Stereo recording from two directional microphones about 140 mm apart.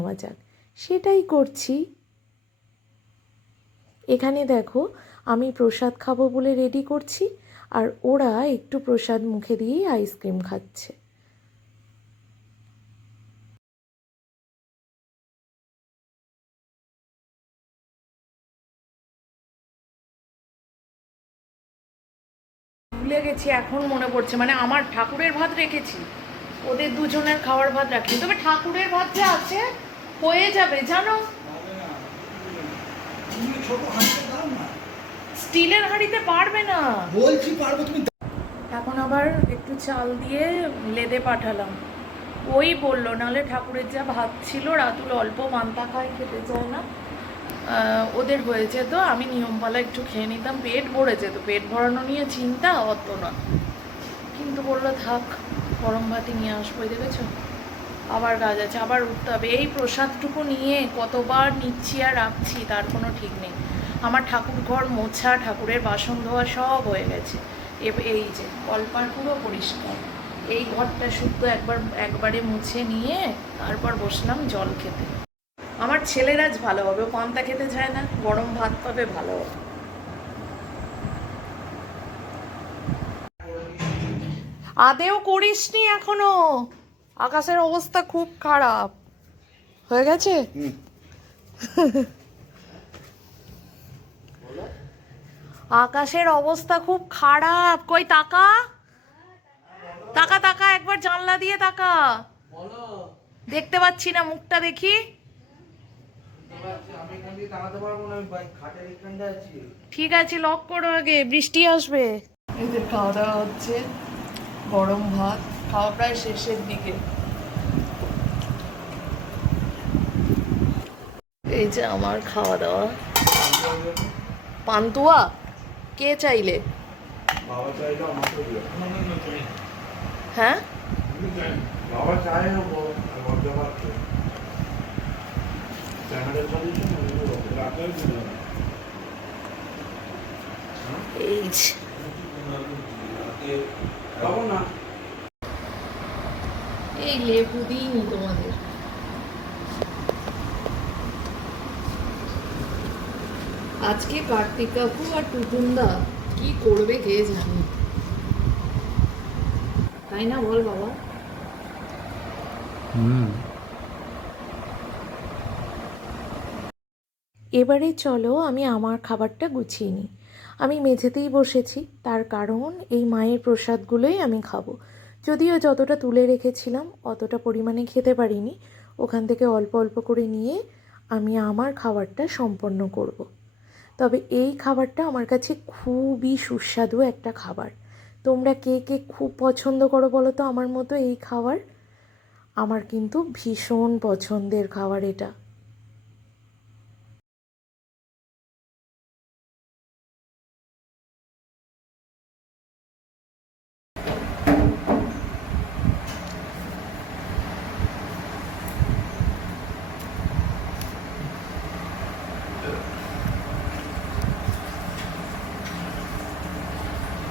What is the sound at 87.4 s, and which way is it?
A woman's voice, 30° right (ahead or behind).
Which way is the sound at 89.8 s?
35° right (ahead or behind).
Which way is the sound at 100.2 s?
Centre (ahead or behind).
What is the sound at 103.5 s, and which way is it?
Speech, centre (ahead or behind).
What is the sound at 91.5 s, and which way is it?
Speech, 10° right (ahead or behind).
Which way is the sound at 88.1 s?
10° right (ahead or behind).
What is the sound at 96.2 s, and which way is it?
A woman's voice, 5° right (ahead or behind).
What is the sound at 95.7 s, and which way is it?
A woman's voice, 15° right (ahead or behind).